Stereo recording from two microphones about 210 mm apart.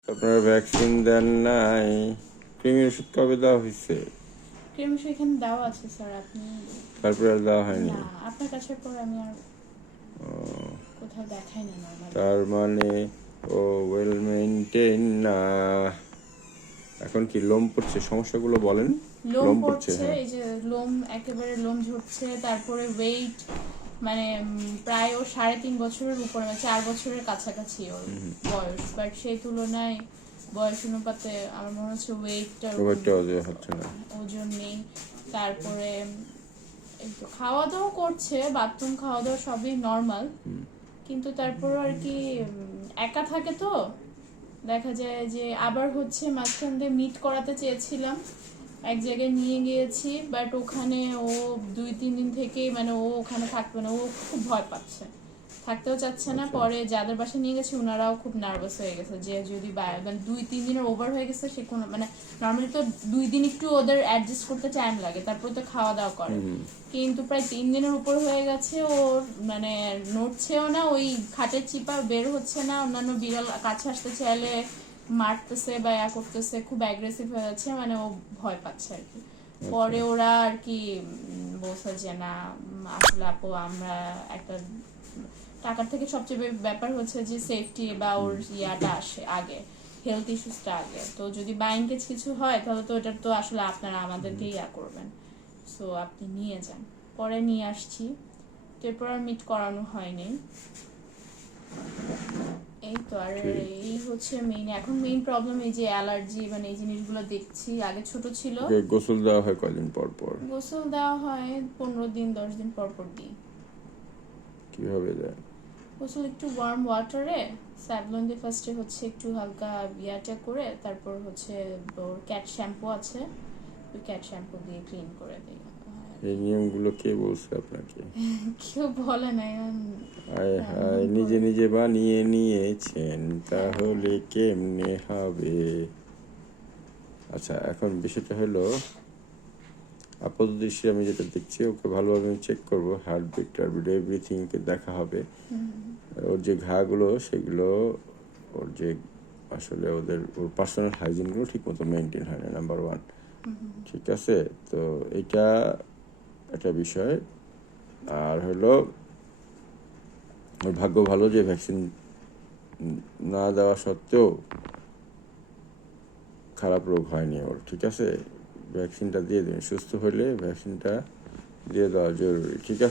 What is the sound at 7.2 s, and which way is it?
Speech, 15° left (ahead or behind).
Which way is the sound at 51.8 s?
25° left (ahead or behind).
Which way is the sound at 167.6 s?
90° left.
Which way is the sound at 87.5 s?
20° left (ahead or behind).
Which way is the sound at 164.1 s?
90° left.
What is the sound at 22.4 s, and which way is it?
A woman's voice, 20° left (ahead or behind).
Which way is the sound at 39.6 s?
20° left (ahead or behind).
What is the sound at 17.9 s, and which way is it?
A woman's voice, 10° left (ahead or behind).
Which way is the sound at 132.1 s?
90° left.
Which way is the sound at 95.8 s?
30° left (ahead or behind).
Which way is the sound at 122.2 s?
20° left (ahead or behind).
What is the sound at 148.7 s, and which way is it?
Speech, 90° left.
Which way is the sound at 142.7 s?
15° left (ahead or behind).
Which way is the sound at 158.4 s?
25° left (ahead or behind).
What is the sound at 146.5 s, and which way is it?
Speech, 90° left.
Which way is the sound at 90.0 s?
25° left (ahead or behind).